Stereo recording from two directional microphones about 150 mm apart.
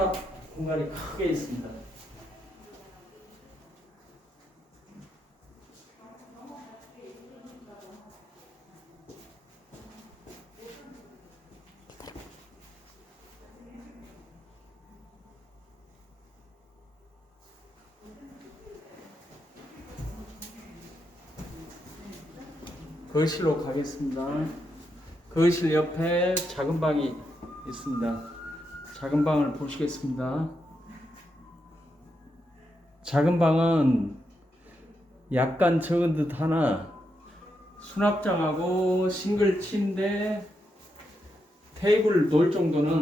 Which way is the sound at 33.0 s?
5° right (ahead or behind).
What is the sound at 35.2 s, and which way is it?
Speech, 10° right (ahead or behind).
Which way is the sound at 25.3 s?
15° left (ahead or behind).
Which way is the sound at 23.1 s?
25° left (ahead or behind).